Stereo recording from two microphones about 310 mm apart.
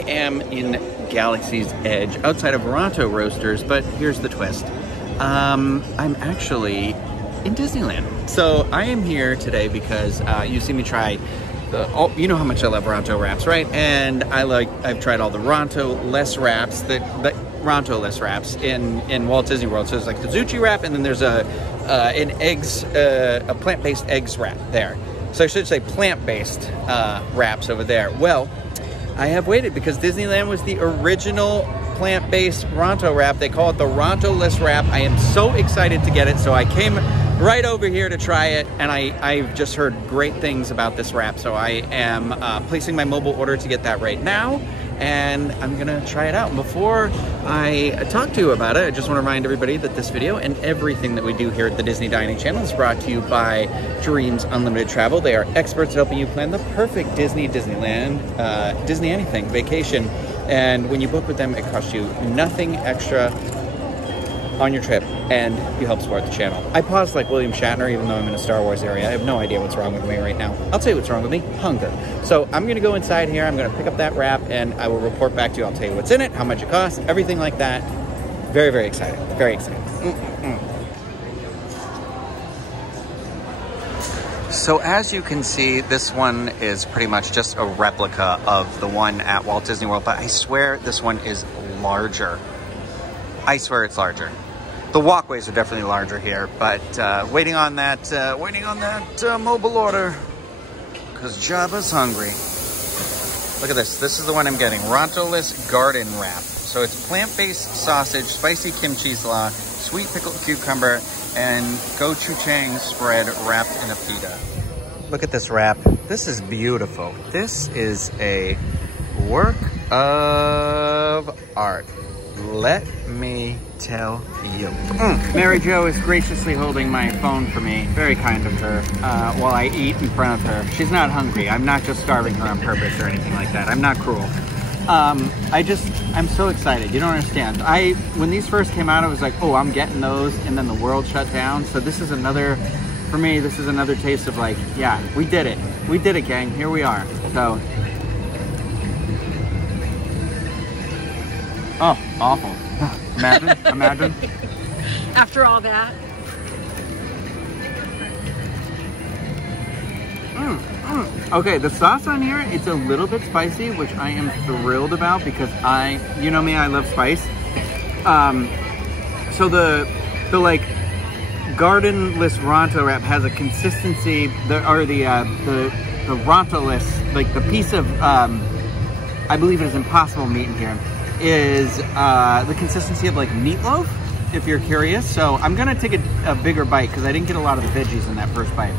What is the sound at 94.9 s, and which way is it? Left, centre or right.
Speech, centre.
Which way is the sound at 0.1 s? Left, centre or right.
Centre.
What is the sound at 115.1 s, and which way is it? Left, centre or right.
Speech, centre.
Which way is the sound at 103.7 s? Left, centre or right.
Centre.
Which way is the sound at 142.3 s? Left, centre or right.
Centre.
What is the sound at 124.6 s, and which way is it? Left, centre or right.
Speech, centre.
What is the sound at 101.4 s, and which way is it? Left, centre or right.
Speech, centre.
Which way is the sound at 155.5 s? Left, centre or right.
Right.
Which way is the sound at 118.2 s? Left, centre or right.
Centre.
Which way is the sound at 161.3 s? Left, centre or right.
Centre.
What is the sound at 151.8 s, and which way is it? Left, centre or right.
Speech, centre.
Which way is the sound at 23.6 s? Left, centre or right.
Centre.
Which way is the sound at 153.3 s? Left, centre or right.
Centre.